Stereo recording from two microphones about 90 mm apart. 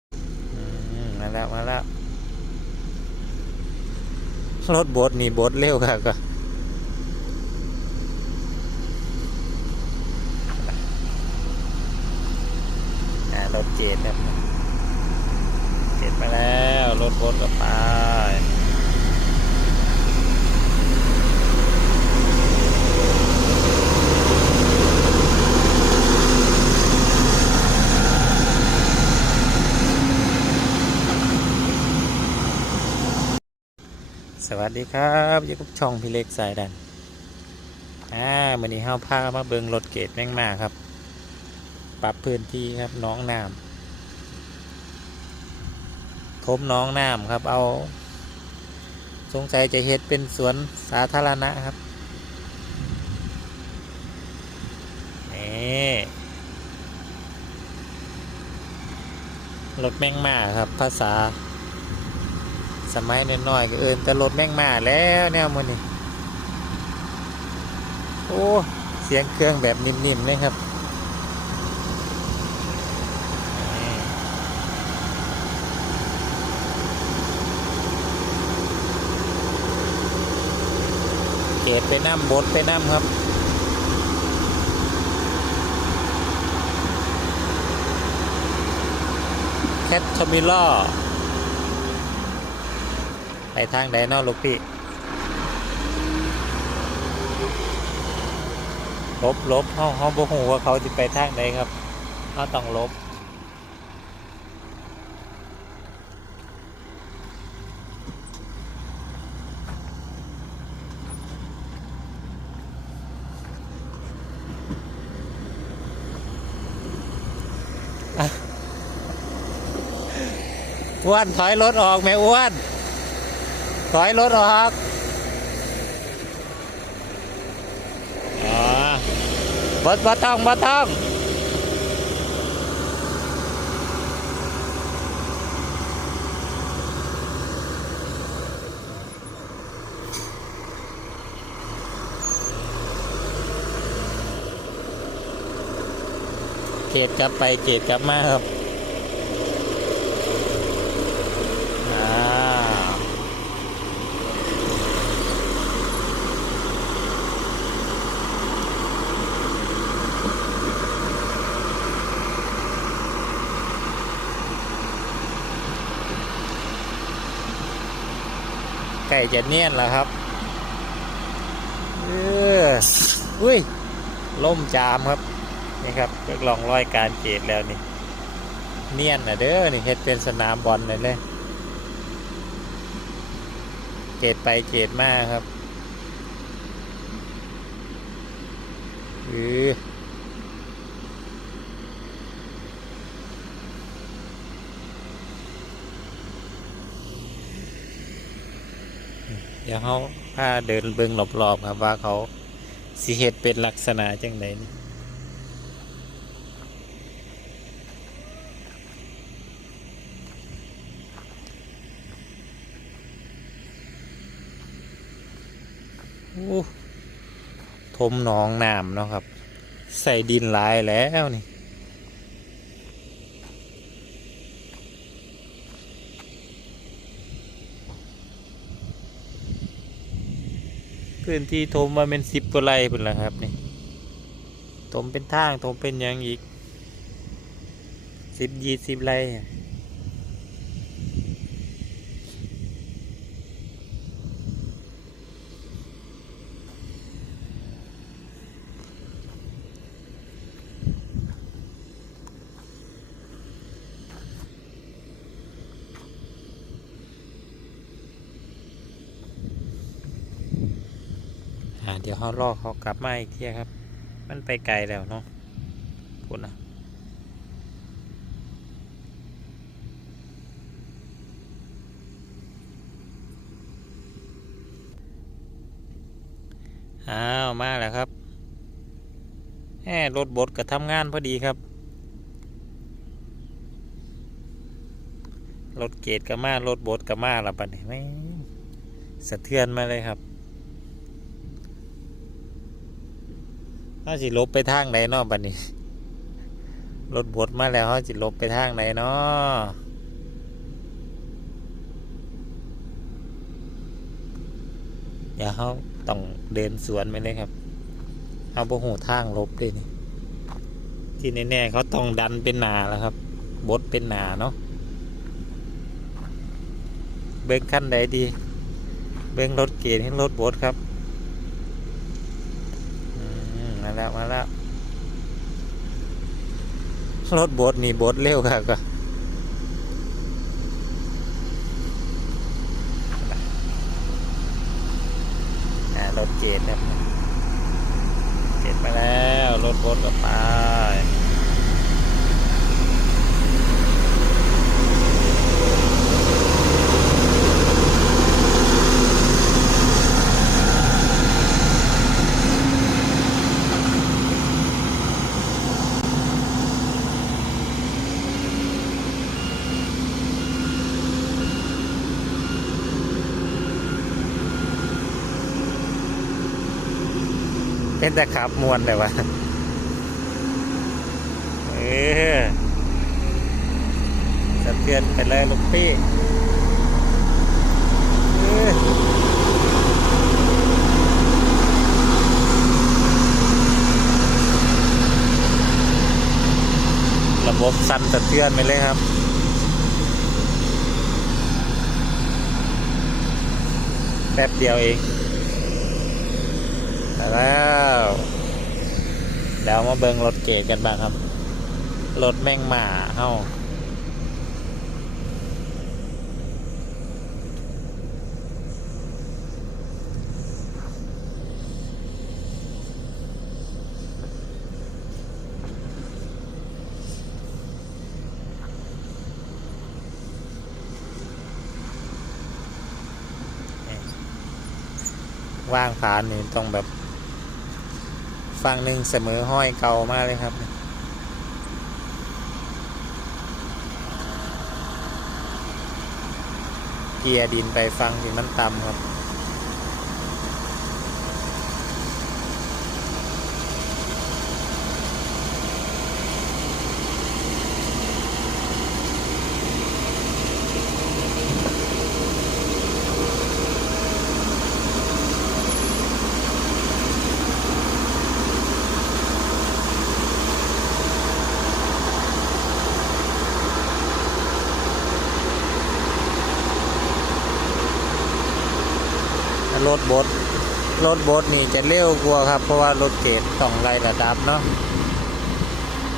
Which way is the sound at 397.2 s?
35° left (ahead or behind).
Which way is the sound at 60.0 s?
85° left.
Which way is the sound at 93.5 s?
50° left (ahead or behind).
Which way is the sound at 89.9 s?
55° left (ahead or behind).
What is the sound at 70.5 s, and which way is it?
Vehicle, 35° right (ahead or behind).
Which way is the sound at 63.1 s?
50° left (ahead or behind).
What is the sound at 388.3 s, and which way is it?
Sheep, 40° left (ahead or behind).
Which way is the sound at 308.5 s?
40° left (ahead or behind).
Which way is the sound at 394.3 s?
30° left (ahead or behind).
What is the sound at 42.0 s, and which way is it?
Speech, 50° left (ahead or behind).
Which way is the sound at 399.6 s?
35° left (ahead or behind).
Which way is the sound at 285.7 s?
25° left (ahead or behind).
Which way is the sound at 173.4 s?
50° left (ahead or behind).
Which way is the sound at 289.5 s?
30° left (ahead or behind).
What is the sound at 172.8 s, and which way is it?
Speech, 25° right (ahead or behind).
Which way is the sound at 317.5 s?
30° left (ahead or behind).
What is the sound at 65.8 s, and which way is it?
Vehicle, 15° right (ahead or behind).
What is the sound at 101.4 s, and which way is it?
Speech, 10° left (ahead or behind).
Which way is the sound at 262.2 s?
50° left (ahead or behind).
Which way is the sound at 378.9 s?
60° left (ahead or behind).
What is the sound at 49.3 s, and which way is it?
Speech, 65° left (ahead or behind).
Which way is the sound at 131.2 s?
90° left.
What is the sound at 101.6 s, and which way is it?
Vehicle, 15° right (ahead or behind).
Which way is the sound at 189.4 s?
40° left (ahead or behind).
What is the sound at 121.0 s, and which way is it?
Speech, 60° left (ahead or behind).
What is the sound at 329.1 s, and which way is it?
Vehicle, 35° right (ahead or behind).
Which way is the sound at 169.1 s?
40° left (ahead or behind).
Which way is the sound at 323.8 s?
35° left (ahead or behind).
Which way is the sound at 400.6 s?
55° left (ahead or behind).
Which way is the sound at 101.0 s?
25° left (ahead or behind).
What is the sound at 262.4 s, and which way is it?
Speech, 30° left (ahead or behind).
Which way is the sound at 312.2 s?
90° left.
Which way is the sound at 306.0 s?
30° left (ahead or behind).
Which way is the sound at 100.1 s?
5° right (ahead or behind).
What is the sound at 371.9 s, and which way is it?
Speech, 20° left (ahead or behind).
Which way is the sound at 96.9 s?
Centre (ahead or behind).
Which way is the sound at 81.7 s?
55° left (ahead or behind).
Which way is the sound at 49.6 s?
45° left (ahead or behind).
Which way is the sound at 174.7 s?
45° left (ahead or behind).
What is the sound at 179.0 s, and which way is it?
Speech, 55° left (ahead or behind).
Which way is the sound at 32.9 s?
35° right (ahead or behind).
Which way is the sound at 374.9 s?
30° left (ahead or behind).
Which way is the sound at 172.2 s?
50° left (ahead or behind).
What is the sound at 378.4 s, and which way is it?
Vehicle, 40° left (ahead or behind).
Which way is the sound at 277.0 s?
15° left (ahead or behind).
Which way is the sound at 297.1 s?
45° left (ahead or behind).